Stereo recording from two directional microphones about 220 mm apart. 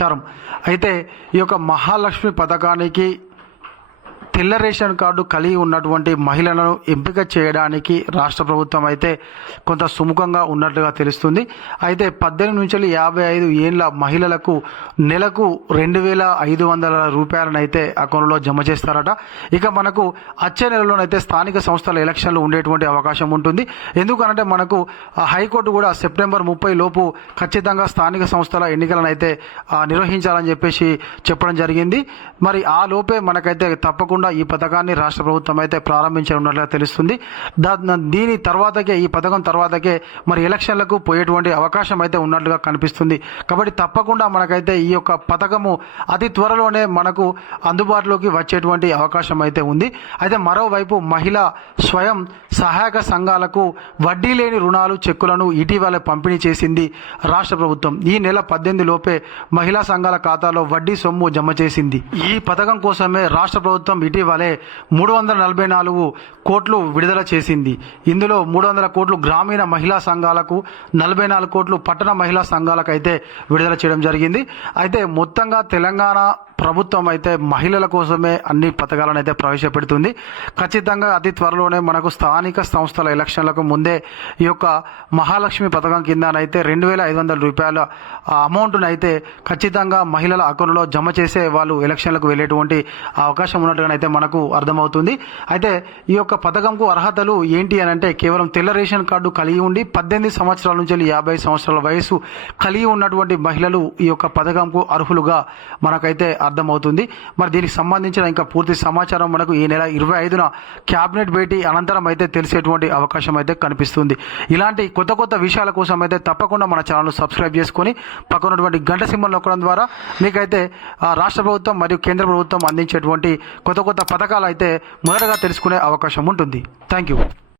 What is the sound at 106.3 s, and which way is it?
A man's voice, 35° right (ahead or behind).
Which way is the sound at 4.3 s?
40° right (ahead or behind).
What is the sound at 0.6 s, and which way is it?
A man's voice, 35° right (ahead or behind).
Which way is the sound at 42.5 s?
40° right (ahead or behind).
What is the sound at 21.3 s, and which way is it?
Speech, 40° right (ahead or behind).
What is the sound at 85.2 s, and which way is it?
A man's voice, 40° right (ahead or behind).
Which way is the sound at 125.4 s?
40° right (ahead or behind).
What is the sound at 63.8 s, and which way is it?
A man's voice, 35° right (ahead or behind).